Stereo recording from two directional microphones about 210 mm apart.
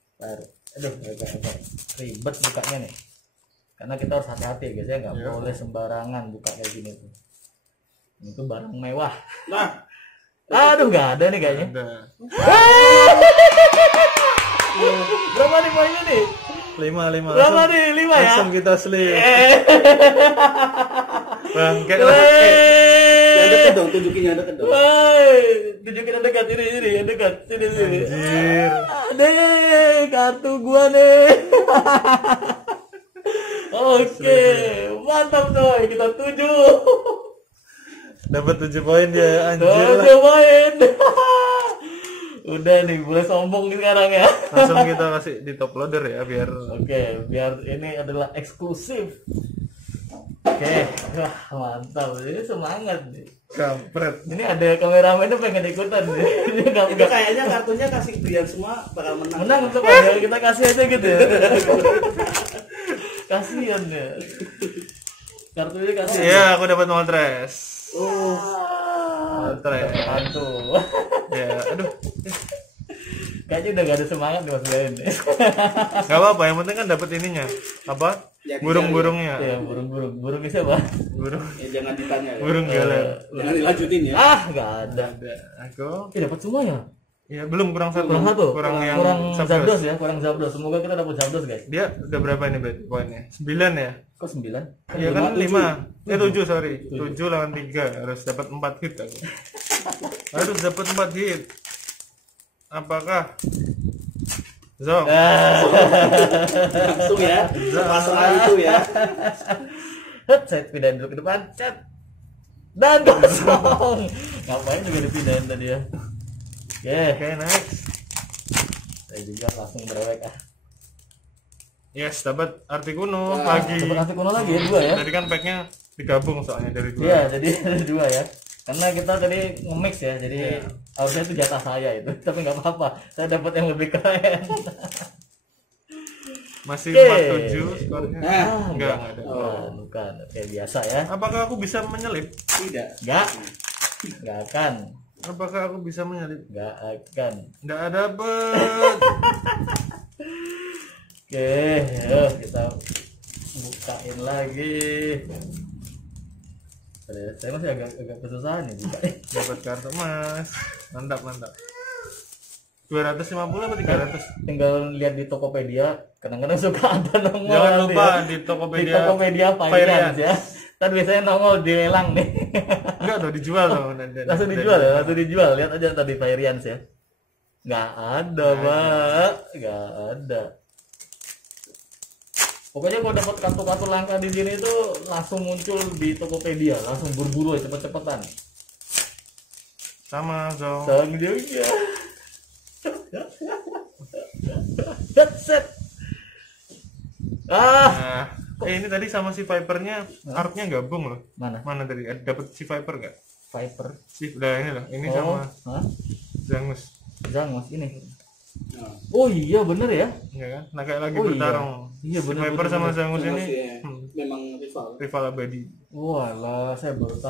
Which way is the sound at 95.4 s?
5° right (ahead or behind).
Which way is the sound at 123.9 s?
25° left (ahead or behind).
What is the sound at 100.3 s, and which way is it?
Speech, centre (ahead or behind).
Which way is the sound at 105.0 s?
25° left (ahead or behind).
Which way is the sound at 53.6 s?
15° right (ahead or behind).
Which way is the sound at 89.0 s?
25° left (ahead or behind).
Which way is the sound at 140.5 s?
30° left (ahead or behind).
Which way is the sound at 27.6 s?
25° left (ahead or behind).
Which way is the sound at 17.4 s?
35° left (ahead or behind).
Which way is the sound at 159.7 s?
10° right (ahead or behind).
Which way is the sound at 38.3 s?
15° right (ahead or behind).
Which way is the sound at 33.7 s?
30° left (ahead or behind).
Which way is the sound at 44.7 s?
5° right (ahead or behind).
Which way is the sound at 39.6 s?
25° left (ahead or behind).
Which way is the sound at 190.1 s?
5° right (ahead or behind).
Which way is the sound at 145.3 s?
5° right (ahead or behind).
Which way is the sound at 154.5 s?
30° left (ahead or behind).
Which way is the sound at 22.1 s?
30° left (ahead or behind).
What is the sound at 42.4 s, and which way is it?
A man's voice, 30° left (ahead or behind).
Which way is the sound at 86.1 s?
25° left (ahead or behind).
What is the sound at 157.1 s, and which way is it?
Speech, 25° left (ahead or behind).